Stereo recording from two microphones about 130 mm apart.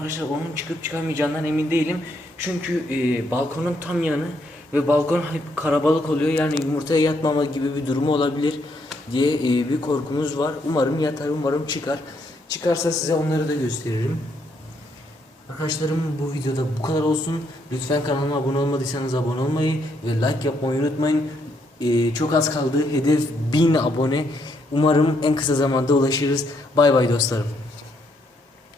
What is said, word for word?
Arkadaşlar onun çıkıp çıkamayacağından emin değilim. Çünkü e, balkonun tam yanı ve balkon hep karabalık oluyor. Yani yumurtaya yatmama gibi bir durumu olabilir diye e, bir korkumuz var. Umarım yatar, umarım çıkar. Çıkarsa size onları da gösteririm. Arkadaşlarım bu videoda bu kadar olsun. Lütfen kanalıma abone olmadıysanız abone olmayı ve like yapmayı unutmayın. Ee, çok az kaldı. Hedef bin abone. Umarım en kısa zamanda ulaşırız. Bay bay dostlarım.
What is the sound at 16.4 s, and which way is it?
Speech, 30° left (ahead or behind).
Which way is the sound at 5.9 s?
10° left (ahead or behind).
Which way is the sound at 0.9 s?
20° right (ahead or behind).